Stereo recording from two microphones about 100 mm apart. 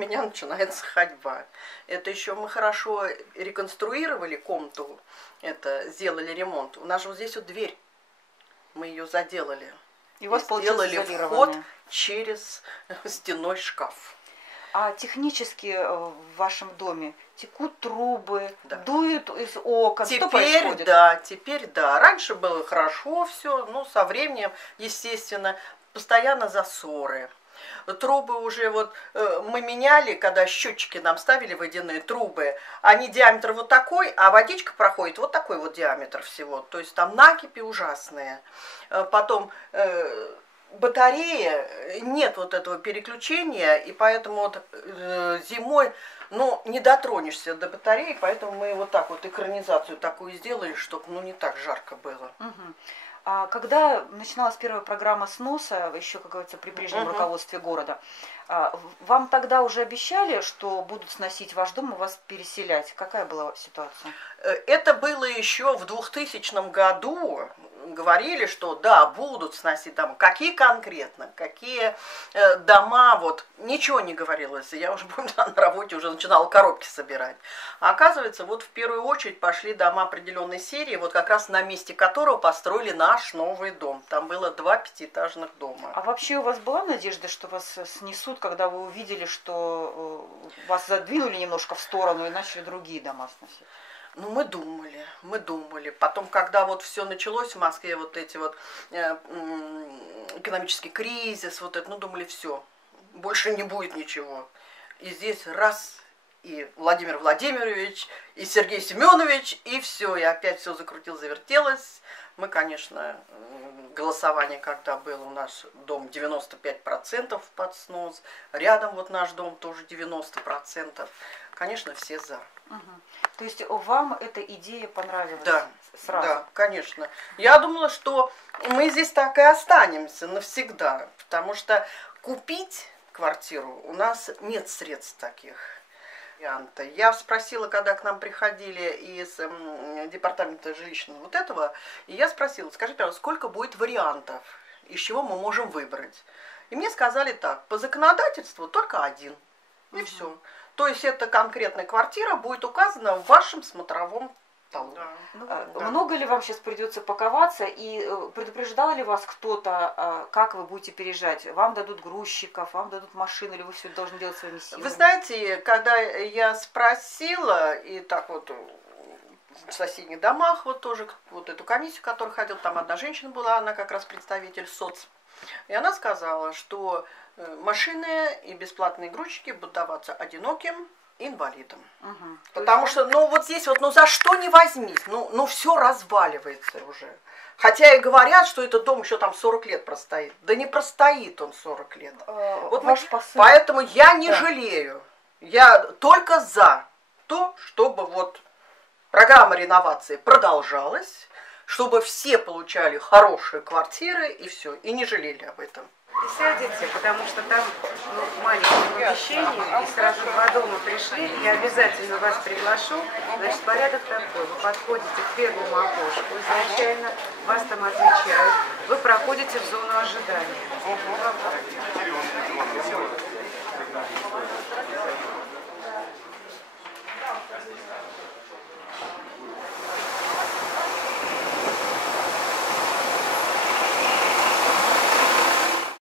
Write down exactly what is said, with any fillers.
У меня начинается ходьба. Это еще мы хорошо реконструировали комнату, это сделали ремонт. У нас же вот здесь вот дверь, мы ее заделали. И у вас сделали вход через стенной шкаф. А технически в вашем доме текут трубы, да. дуют из окон, теперь, что происходит? Да, теперь да. Раньше было хорошо все, но со временем, естественно, постоянно засоры. Трубы уже вот э, мы меняли, когда счетчики нам ставили, водяные трубы, они диаметр вот такой, а водичка проходит вот такой вот диаметр всего. То есть там накипи ужасные. Потом э, батарея, нет вот этого переключения, и поэтому вот э, зимой, ну, не дотронешься до батареи, поэтому мы вот так вот экранизацию такую сделали, чтобы, ну, не так жарко было. Угу. А когда начиналась первая программа сноса, еще, как говорится, при прежнем uh-huh. руководстве города, вам тогда уже обещали, что будут сносить ваш дом и вас переселять? Какая была ситуация? Это было еще в двухтысячном году. Говорили, что да, будут сносить дома. Какие конкретно, какие э, дома, вот, ничего не говорилось. Я уже, помню, на работе уже начинала коробки собирать. А оказывается, вот в первую очередь пошли дома определенной серии, вот как раз на месте которого построили наш новый дом. Там было два пятиэтажных дома. А вообще у вас была надежда, что вас снесут, когда вы увидели, что вас задвинули немножко в сторону и начали другие дома сносить? Ну, мы думали, мы думали. Потом, когда вот все началось в Москве, вот эти вот э, экономический кризис, вот это, ну, думали, все, больше не будет ничего. И здесь раз, и Владимир Владимирович, и Сергей Семенович, и все, и опять все закрутилось, завертелось. Мы, конечно, голосование, когда было у нас дом девяносто пять процентов под снос, рядом вот наш дом тоже девяносто процентов. Конечно, все за. Угу. То есть вам эта идея понравилась? Да, сразу? Да, конечно. Я думала, что мы здесь так и останемся навсегда, потому что купить квартиру у нас нет средств таких. Я спросила, когда к нам приходили из департамента жилищного вот этого, и я спросила, скажите, пожалуйста, сколько будет вариантов, из чего мы можем выбрать? И мне сказали так, по законодательству только один, и угу. все. То есть эта конкретная квартира будет указана в вашем смотровом талоне. Да. Ну, а, да. Много ли вам сейчас придется паковаться, и предупреждал ли вас кто-то, как вы будете переезжать? Вам дадут грузчиков, вам дадут машину, или вы все должны делать своими силами? Вы знаете, когда я спросила, и так вот в соседних домах, вот тоже вот эту комиссию, которая ходила, там одна женщина была, она как раз представитель соц. И она сказала, что машины и бесплатные грузчики будут даваться одиноким инвалидам. Угу. Потому что, ну вот здесь вот, ну за что не возьмись, ну, ну все разваливается уже. Хотя и говорят, что этот дом еще там сорок лет простоит. Да не простоит он сорок лет. Э, вот ваш посыл. Поэтому я не да. жалею. Я только за то, чтобы вот программа реновации продолжалась, чтобы все получали хорошие квартиры и все, и не жалели об этом. И сядете, потому что там ну, маленькое помещение, и сразу два дома пришли, я обязательно вас приглашу. Значит, порядок такой, вы подходите к первому окошку, изначально вас там отмечают, вы проходите в зону ожидания.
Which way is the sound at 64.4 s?
5° right (ahead or behind).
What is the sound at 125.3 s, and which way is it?
Speech, 5° right (ahead or behind).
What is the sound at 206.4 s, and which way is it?
Speech, 15° left (ahead or behind).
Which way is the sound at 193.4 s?
5° right (ahead or behind).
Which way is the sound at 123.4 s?
30° left (ahead or behind).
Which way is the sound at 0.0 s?
5° right (ahead or behind).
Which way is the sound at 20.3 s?
Centre (ahead or behind).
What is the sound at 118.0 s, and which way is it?
Speech, 5° right (ahead or behind).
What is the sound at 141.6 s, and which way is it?
Speech, 5° right (ahead or behind).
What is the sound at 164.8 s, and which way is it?
Speech, 5° right (ahead or behind).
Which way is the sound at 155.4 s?
30° left (ahead or behind).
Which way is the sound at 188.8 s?
5° right (ahead or behind).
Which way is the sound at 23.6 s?
Centre (ahead or behind).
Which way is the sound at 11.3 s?
Centre (ahead or behind).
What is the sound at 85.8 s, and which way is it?
Speech, 30° left (ahead or behind).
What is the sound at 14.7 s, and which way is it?
Speech, 35° left (ahead or behind).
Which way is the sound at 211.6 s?
15° left (ahead or behind).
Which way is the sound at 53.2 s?
35° left (ahead or behind).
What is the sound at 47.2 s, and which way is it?
Speech, centre (ahead or behind).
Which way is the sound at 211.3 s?
Centre (ahead or behind).